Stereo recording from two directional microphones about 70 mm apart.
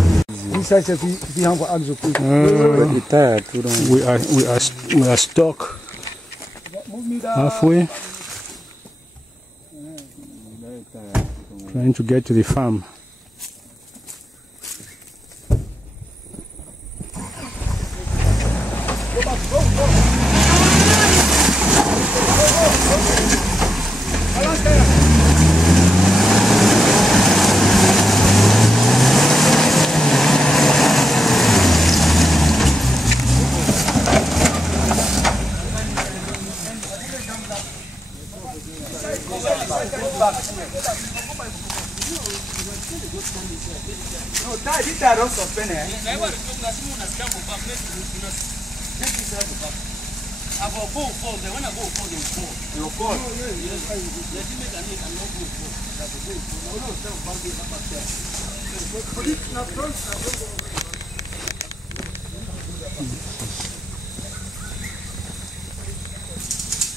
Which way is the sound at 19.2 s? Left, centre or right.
Centre.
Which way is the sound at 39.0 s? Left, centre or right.
Centre.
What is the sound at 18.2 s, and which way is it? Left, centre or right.
Vehicle, centre.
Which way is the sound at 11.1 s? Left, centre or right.
Centre.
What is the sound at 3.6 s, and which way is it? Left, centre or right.
Speech, centre.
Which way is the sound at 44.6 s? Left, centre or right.
Centre.